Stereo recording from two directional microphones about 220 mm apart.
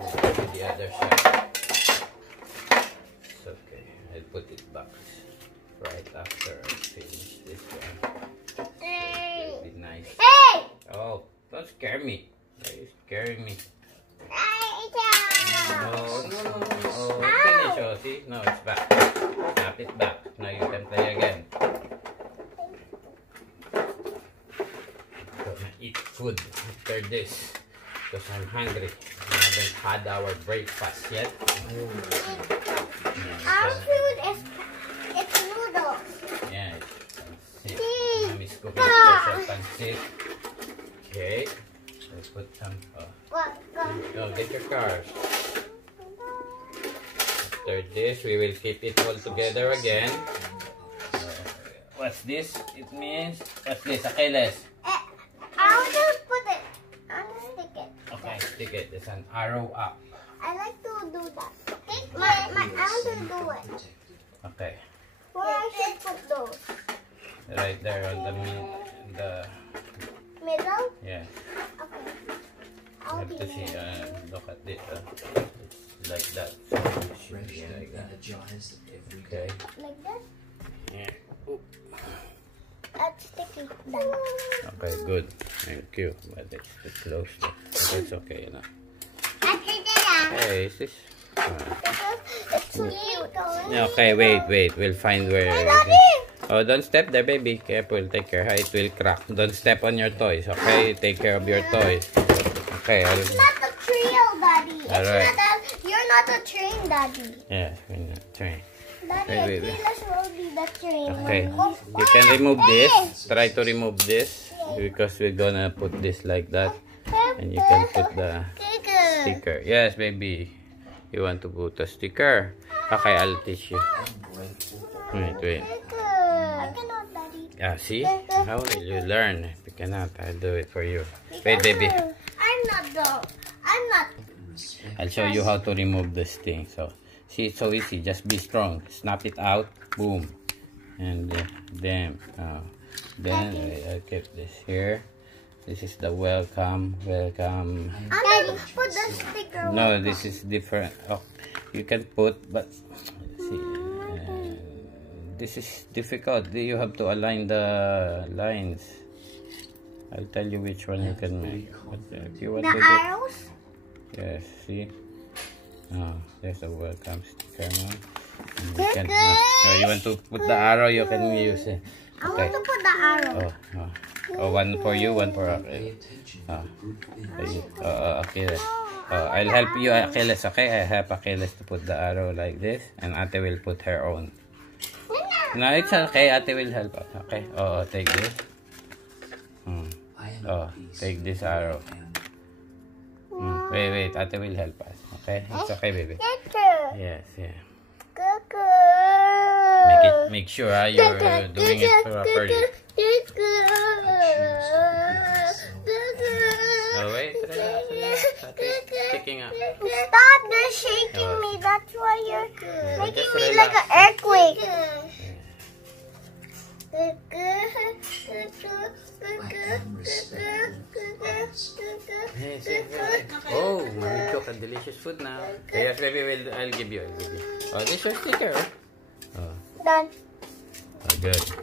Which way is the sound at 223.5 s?
15° left (ahead or behind).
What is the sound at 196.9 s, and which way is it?
Speech, 10° left (ahead or behind).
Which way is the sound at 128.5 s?
Centre (ahead or behind).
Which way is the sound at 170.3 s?
Centre (ahead or behind).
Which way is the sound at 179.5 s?
10° right (ahead or behind).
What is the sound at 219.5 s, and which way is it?
Music, 40° left (ahead or behind).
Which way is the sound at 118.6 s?
50° left (ahead or behind).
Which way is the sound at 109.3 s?
10° left (ahead or behind).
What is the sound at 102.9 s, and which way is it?
Speech, 15° right (ahead or behind).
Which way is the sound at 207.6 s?
50° left (ahead or behind).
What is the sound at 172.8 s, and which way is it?
Speech, 5° left (ahead or behind).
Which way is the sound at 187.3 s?
5° left (ahead or behind).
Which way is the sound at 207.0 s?
Centre (ahead or behind).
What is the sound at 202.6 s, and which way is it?
Child singing, 50° left (ahead or behind).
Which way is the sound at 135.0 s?
5° right (ahead or behind).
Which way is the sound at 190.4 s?
5° left (ahead or behind).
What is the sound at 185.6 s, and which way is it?
Speech, 10° right (ahead or behind).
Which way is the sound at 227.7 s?
20° left (ahead or behind).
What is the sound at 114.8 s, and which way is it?
Speech, 10° right (ahead or behind).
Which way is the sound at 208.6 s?
50° left (ahead or behind).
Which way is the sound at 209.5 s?
50° left (ahead or behind).